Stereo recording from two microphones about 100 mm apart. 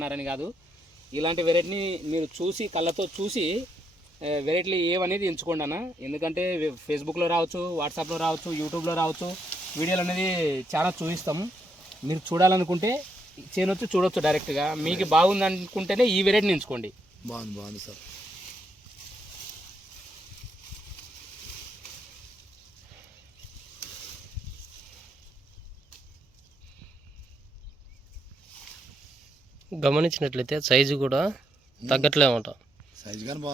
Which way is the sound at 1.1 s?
50° right (ahead or behind).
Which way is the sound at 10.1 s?
5° left (ahead or behind).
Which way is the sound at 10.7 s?
25° right (ahead or behind).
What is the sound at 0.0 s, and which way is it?
Speech, 15° right (ahead or behind).